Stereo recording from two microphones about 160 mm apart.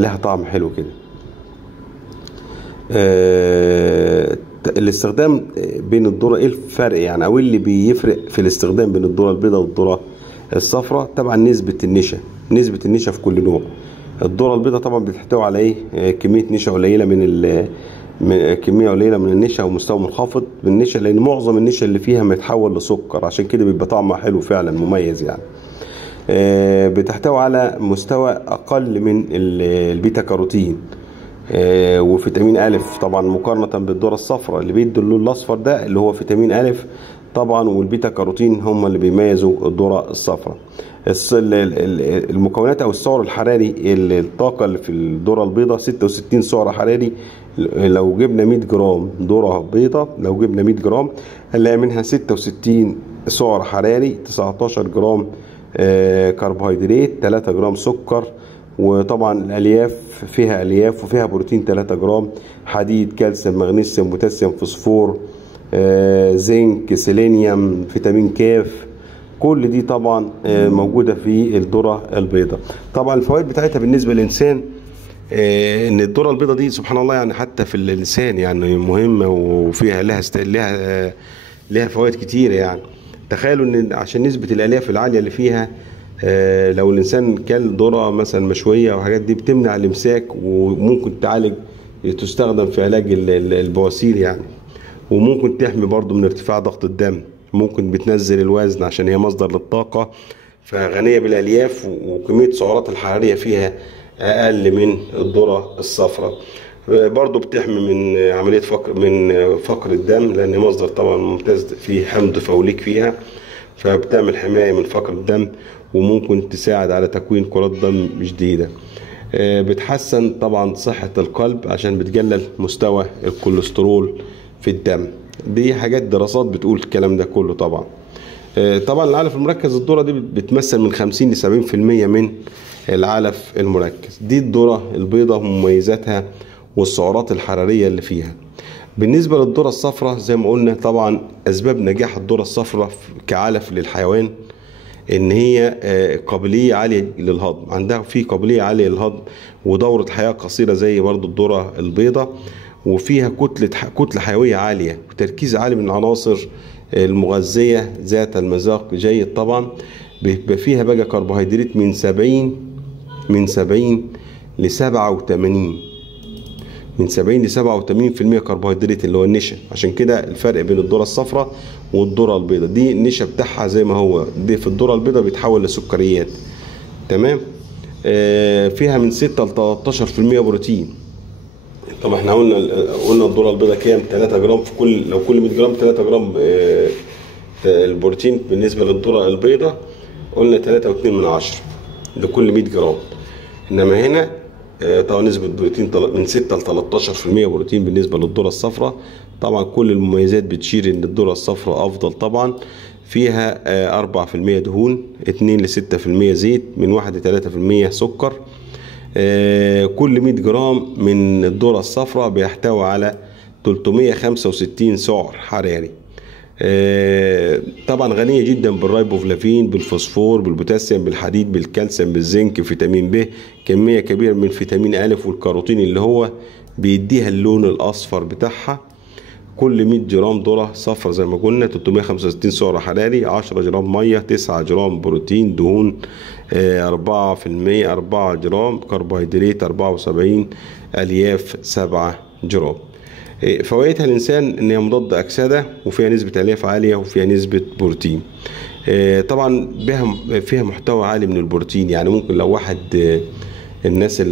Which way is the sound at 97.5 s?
35° right (ahead or behind).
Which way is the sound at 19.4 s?
10° left (ahead or behind).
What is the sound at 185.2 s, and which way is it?
A man's voice, 35° right (ahead or behind).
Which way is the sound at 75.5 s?
40° right (ahead or behind).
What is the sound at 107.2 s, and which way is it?
Speech, 60° right (ahead or behind).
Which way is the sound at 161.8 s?
25° right (ahead or behind).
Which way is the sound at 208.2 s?
35° right (ahead or behind).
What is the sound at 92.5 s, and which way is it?
A man's voice, 40° right (ahead or behind).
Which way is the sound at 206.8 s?
30° right (ahead or behind).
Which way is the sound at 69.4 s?
15° left (ahead or behind).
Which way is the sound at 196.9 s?
35° right (ahead or behind).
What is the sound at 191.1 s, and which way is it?
A man's voice, 35° right (ahead or behind).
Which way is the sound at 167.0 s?
40° right (ahead or behind).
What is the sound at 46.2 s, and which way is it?
A man's voice, 15° left (ahead or behind).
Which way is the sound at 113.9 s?
60° right (ahead or behind).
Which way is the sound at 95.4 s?
50° right (ahead or behind).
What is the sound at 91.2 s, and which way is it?
Speech, 35° right (ahead or behind).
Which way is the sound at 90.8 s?
20° right (ahead or behind).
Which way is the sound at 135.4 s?
20° right (ahead or behind).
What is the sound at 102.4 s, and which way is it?
A man's voice, 45° right (ahead or behind).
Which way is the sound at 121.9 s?
40° right (ahead or behind).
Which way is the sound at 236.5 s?
50° right (ahead or behind).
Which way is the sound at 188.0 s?
45° right (ahead or behind).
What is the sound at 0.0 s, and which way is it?
Speech, 10° left (ahead or behind).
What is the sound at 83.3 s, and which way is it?
Speech, 60° right (ahead or behind).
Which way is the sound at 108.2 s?
60° right (ahead or behind).